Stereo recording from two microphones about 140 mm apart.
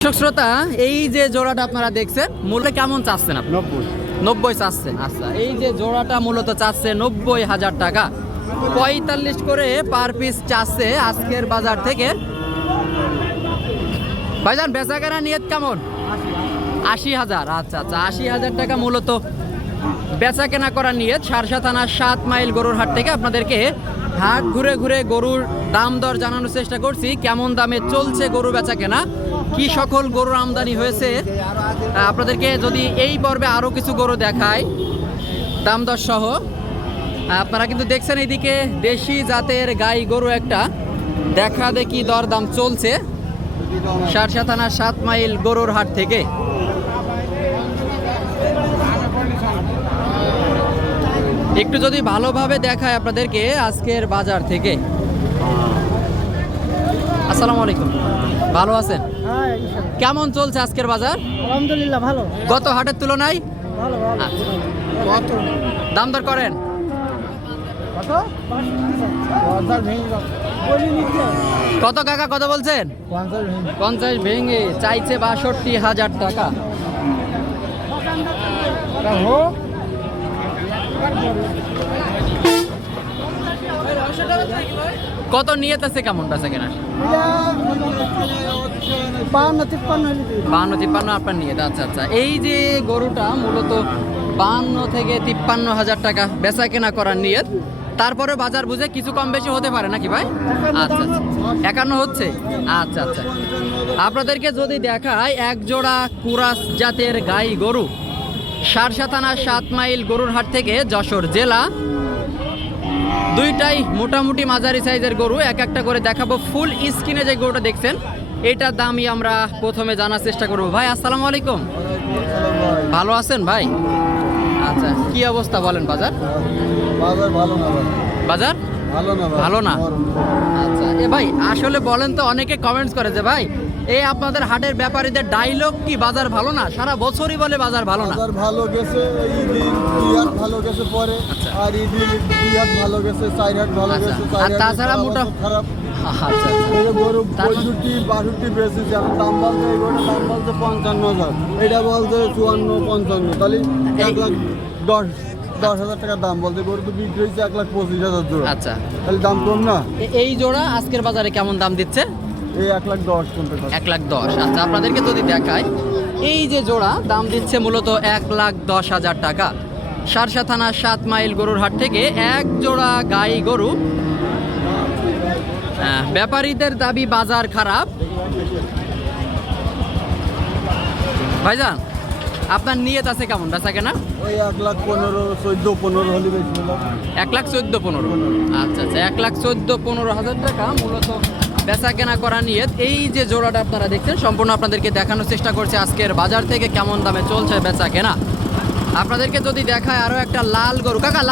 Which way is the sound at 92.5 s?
25° right (ahead or behind).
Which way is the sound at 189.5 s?
35° right (ahead or behind).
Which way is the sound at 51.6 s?
Centre (ahead or behind).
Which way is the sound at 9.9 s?
15° right (ahead or behind).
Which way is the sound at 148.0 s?
30° right (ahead or behind).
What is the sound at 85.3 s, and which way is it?
Speech, 5° right (ahead or behind).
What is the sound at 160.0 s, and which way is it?
Speech, 40° right (ahead or behind).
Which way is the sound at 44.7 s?
20° right (ahead or behind).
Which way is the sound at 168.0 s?
20° right (ahead or behind).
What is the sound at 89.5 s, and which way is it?
Speech, 35° right (ahead or behind).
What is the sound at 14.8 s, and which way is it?
Speech, 10° right (ahead or behind).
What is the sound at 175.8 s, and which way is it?
Speech, centre (ahead or behind).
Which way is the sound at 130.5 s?
30° right (ahead or behind).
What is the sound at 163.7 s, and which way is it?
Speech, 20° right (ahead or behind).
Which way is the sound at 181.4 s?
10° right (ahead or behind).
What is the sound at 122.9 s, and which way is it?
Speech, 20° right (ahead or behind).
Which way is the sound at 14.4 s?
20° right (ahead or behind).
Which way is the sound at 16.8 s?
10° right (ahead or behind).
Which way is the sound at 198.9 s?
25° right (ahead or behind).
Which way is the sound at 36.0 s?
45° right (ahead or behind).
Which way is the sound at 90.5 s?
10° right (ahead or behind).